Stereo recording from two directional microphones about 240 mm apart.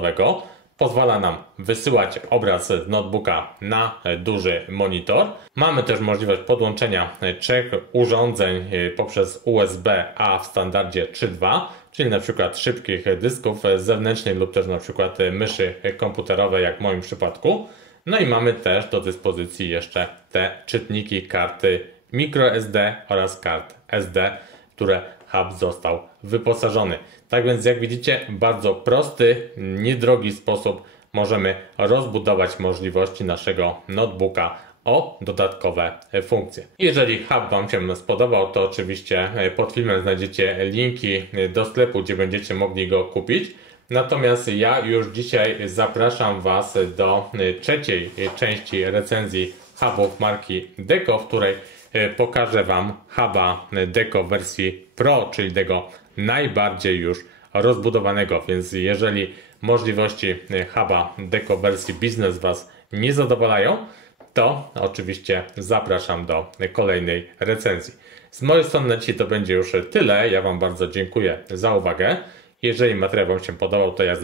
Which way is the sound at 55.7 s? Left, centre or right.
Right.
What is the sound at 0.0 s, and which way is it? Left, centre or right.
Speech, right.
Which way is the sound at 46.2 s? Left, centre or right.
Right.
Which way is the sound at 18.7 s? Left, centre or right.
Right.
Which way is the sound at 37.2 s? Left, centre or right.
Right.